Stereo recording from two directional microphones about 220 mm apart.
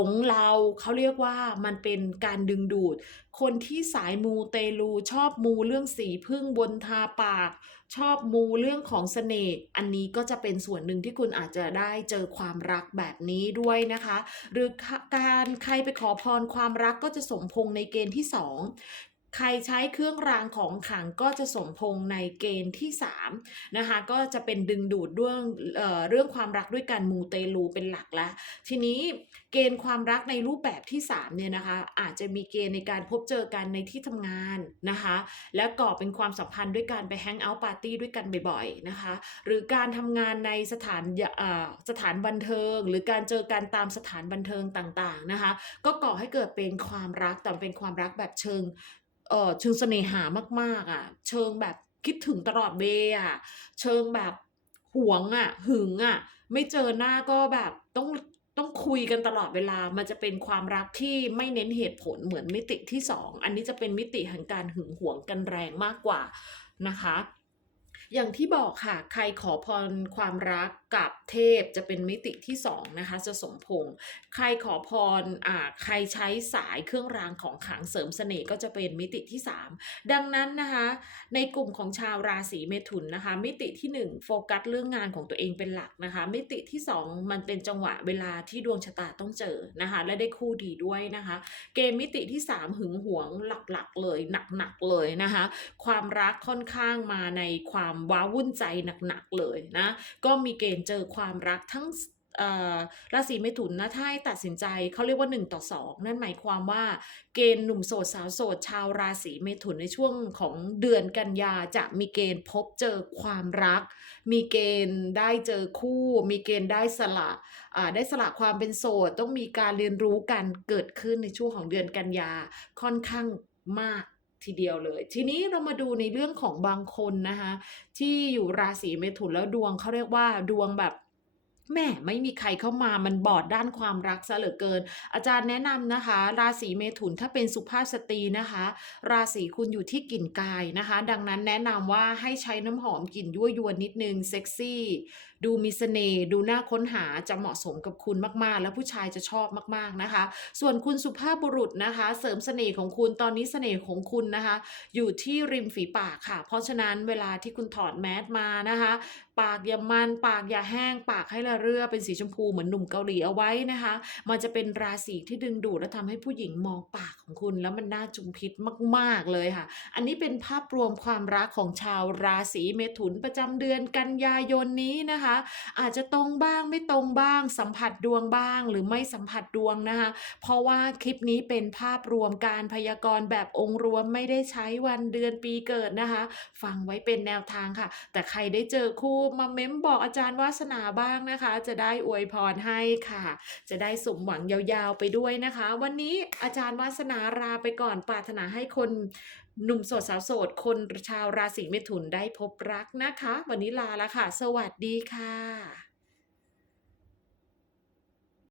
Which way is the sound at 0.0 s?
40° left (ahead or behind).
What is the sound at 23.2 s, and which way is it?
A woman's voice, 40° left (ahead or behind).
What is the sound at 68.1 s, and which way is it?
Speech, 45° left (ahead or behind).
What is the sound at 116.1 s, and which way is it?
A woman's voice, 45° left (ahead or behind).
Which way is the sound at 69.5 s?
45° left (ahead or behind).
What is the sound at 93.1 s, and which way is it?
Speech, 45° left (ahead or behind).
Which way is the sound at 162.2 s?
40° left (ahead or behind).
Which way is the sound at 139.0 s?
45° left (ahead or behind).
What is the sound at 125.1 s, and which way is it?
A woman's voice, 45° left (ahead or behind).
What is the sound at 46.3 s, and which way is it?
A woman's voice, 40° left (ahead or behind).